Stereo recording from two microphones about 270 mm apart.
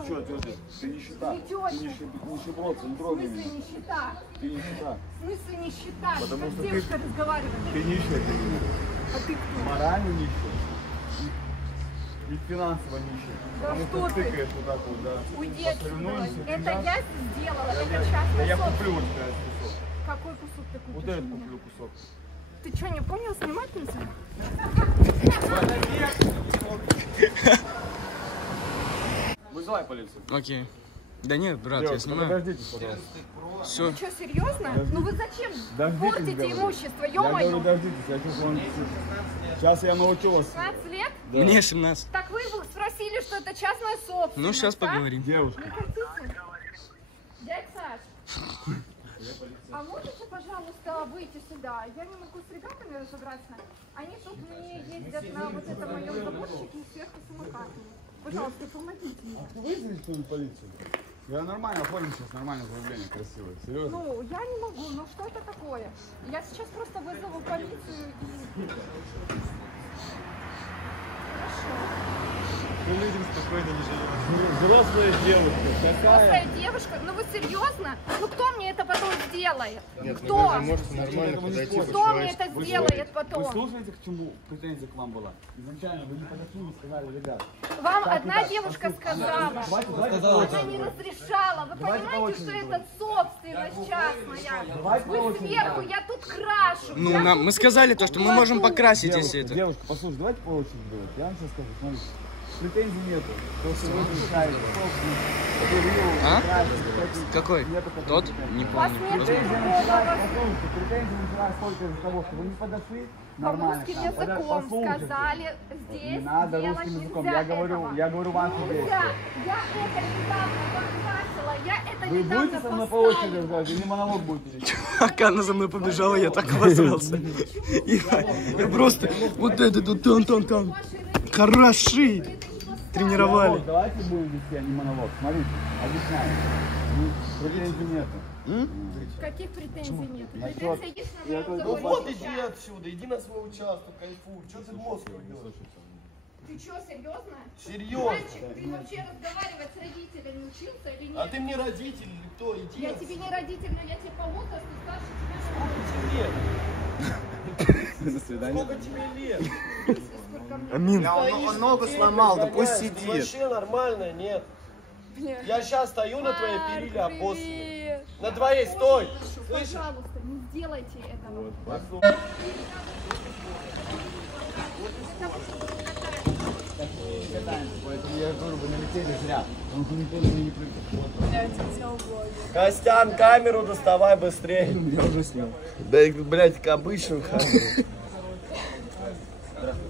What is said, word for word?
Что, тетя, ты нищета? Не тетя. Ты нищеброд, не трогай меня. В смысле нищета? Ты нищета. В смысле нищета? Потому ты как девушка ты... разговаривает. Ты нищая, ты не. А ты кто? Морально нищая. И, и финансово нищая. Да потому что, что ты тыкаешь вот так вот, да. Уйди отсюда. Это я сделала, да, это частный да, я куплю вот этот кусок. Какой кусок ты купишь? Вот этот куплю кусок. Ты что, не понял, снимать нельзя? Вызывай полицию. Окей. Да нет, брат, Лёв, я снимаю. Подождите, пожалуйста. Все. Вы что, серьезно? Подождите. Ну вы зачем дождитесь, портите говорю. Имущество? Ё-моё. Подождите, я сейчас вам... Сейчас я научу вас. шестнадцать лет? Да. Мне семнадцать. Так вы спросили, что это частная собственность. Ну сейчас да? поговорим. Девушка. Не хотите? Дядь Саш. А можете, пожалуйста, выйти сюда? Я не могу с ребятами разобраться. Они тут мне ездят на вот этом моем заборчике и сверху самокатами. Пожалуйста, помогите мне. Вызовите кто-нибудь полицию? Я нормально оформим сейчас, нормальное заявление, красивое. Серьезно? Ну, я не могу, ну что это такое? Я сейчас просто вызову полицию и... Хорошо. Мы людям спокойно не живем. Взрослая девушка, какая? Взрослая девушка? Ну вы серьезно? Ну кто мне это потом сделает? Нет, кто? Ну, можете нормально подойти. Кто мне это вы сделает потом? Вы слушаете, к чему претензия к вам была? Изначально вы не подошли и сказали, ребят. Вам так, одна так, девушка так, сказала. Давайте, давайте, давайте, она не разрешала. Вы давайте понимаете, что это собственность частная? Давайте вы сверху, я тут крашу. Ну, нам, тут... мы сказали то, что мы можем покрасить, девушка, если это. Девушка, послушай, давайте по очереди делать. Я вам сейчас скажу, смотрите. Претензий нету. Просто вы решаете. А? Какой? Тот? Не помню. Претензии началась только из-за того, что вы не подошли. По русским языком сказали, здесь не надо русским языком. Я говорю, я говорю вам себе. Я это недавно покрасила, я это недавно поставила. Вы будете со мной по очереди разговаривать или монолог будете лечить? Пока она за мной побежала, я так обосрался. Я просто вот этот вот тон-тон-тон. Хороши! Тренировали. Давайте будем вести, а не монолог. Смотрите, объясняю. Претензий нету. М? Каких претензий нет? Претензий есть на моем заводе. Вот иди отсюда, иди на свой участок, кайфуй. Что ты мозг делаешь? Ты что, серьезно? Серьезно? Мальчик, ты вообще разговаривать с родителями учился или нет? А ты мне родитель или кто? Иди. Я тебе не родитель, но я тебе по возрасту старше тебя. Сколько тебе лет? До свидания. Сколько тебе лет? Амин. Он, он ногу сломал, да пусть сидит. Вообще нормально, нет. Я сейчас стою на твоей периле опоссумной. На твоей, стой! Пожалуйста, не сделайте этого. Вот, поэтому я говорю, вы налетели зря. Он никто не прыгает. Костян, камеру доставай быстрее. Я уже снял. Да, блядь, к обычную камеру.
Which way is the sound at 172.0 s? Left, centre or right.
Centre.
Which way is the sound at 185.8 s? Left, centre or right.
Centre.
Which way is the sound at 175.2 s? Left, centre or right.
Centre.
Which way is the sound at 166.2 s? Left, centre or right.
Centre.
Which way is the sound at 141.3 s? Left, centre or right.
Centre.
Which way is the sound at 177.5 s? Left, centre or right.
Centre.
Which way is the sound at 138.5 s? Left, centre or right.
Centre.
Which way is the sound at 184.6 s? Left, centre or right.
Centre.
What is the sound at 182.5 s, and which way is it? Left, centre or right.
A man's voice, centre.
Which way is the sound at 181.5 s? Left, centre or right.
Centre.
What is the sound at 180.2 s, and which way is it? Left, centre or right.
A man's voice, centre.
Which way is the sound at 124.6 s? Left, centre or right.
Centre.